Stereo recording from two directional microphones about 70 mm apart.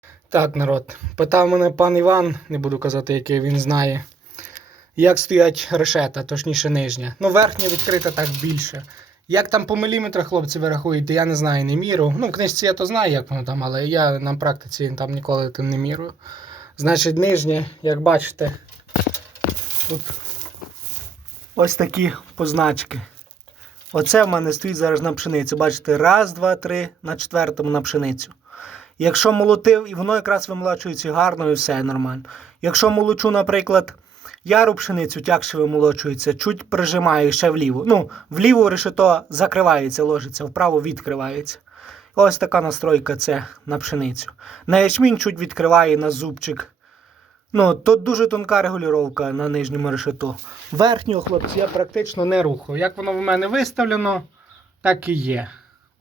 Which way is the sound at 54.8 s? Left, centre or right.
Centre.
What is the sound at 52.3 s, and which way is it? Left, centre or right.
Speech, centre.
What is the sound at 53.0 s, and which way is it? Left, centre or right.
Speech, centre.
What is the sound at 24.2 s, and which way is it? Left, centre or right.
Speech, left.